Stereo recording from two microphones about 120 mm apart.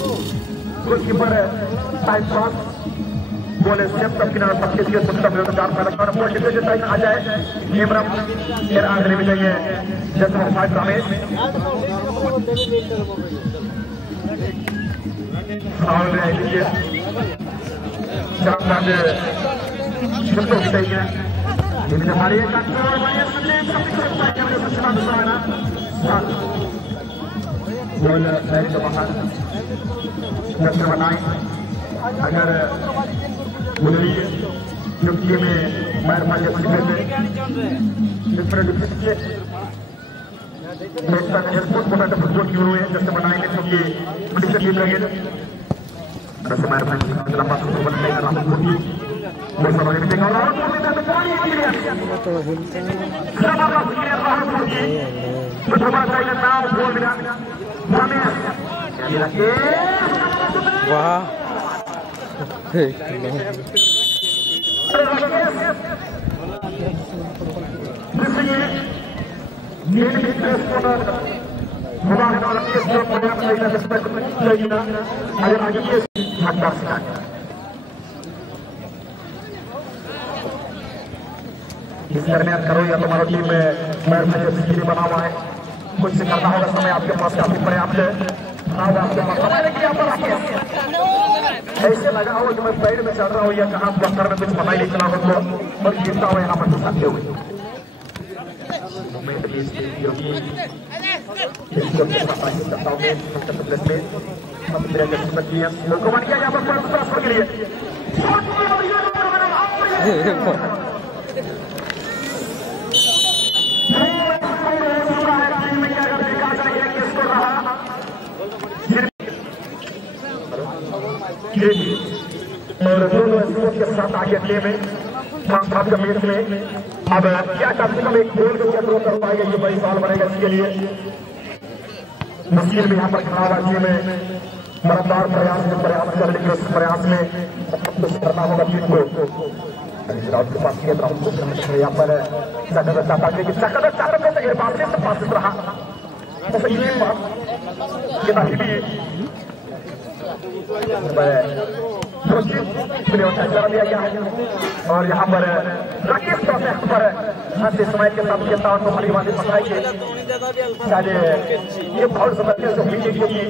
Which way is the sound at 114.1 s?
30° left (ahead or behind).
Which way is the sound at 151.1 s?
25° left (ahead or behind).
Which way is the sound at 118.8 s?
25° left (ahead or behind).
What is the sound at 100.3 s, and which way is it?
Speech, 25° left (ahead or behind).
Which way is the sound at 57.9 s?
25° left (ahead or behind).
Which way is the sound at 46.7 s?
20° left (ahead or behind).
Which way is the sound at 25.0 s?
40° left (ahead or behind).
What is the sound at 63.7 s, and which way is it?
Buzzer, 10° left (ahead or behind).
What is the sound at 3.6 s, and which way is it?
A man's voice, 25° left (ahead or behind).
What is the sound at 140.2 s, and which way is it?
A man's voice, 25° left (ahead or behind).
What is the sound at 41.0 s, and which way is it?
A man's voice, 35° left (ahead or behind).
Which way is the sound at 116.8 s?
30° left (ahead or behind).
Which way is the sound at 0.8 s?
30° left (ahead or behind).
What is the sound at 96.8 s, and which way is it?
Speech, 25° left (ahead or behind).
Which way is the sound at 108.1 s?
30° left (ahead or behind).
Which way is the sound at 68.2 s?
25° left (ahead or behind).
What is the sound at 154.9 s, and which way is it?
A man's voice, 10° left (ahead or behind).